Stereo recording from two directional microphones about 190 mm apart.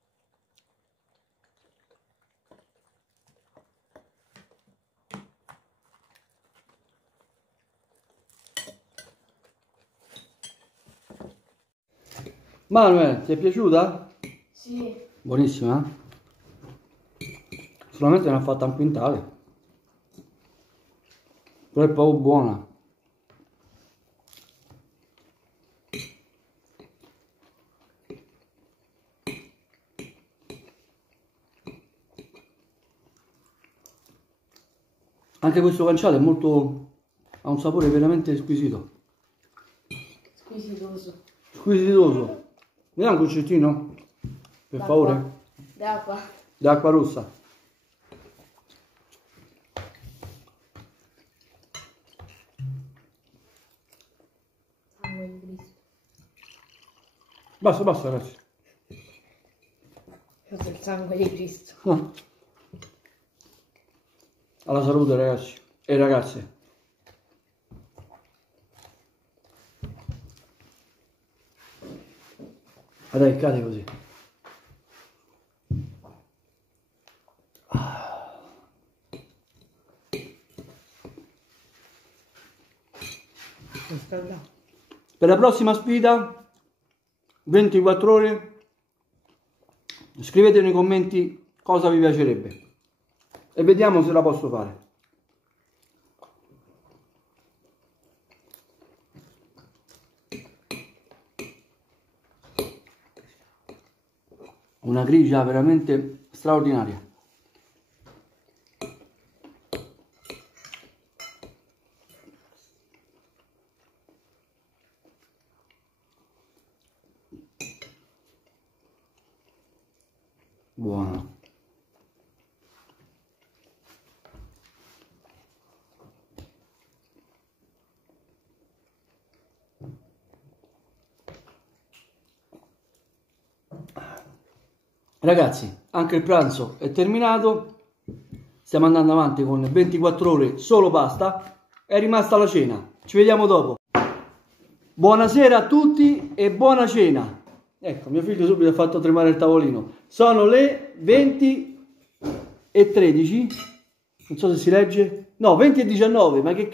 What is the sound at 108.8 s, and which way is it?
Stir, centre (ahead or behind).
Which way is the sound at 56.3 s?
35° left (ahead or behind).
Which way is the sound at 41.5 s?
5° left (ahead or behind).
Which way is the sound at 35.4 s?
Centre (ahead or behind).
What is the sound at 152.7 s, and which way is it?
A man's voice, 5° left (ahead or behind).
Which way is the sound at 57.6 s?
Centre (ahead or behind).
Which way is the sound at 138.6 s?
Centre (ahead or behind).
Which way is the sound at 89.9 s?
5° left (ahead or behind).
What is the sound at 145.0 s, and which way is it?
A man's voice, centre (ahead or behind).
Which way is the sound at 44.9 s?
5° left (ahead or behind).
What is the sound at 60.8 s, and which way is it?
Speech, 45° left (ahead or behind).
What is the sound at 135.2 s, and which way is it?
A man's voice, centre (ahead or behind).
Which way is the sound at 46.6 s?
5° left (ahead or behind).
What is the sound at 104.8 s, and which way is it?
Speech, 5° left (ahead or behind).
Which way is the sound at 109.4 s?
5° left (ahead or behind).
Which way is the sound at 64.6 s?
5° left (ahead or behind).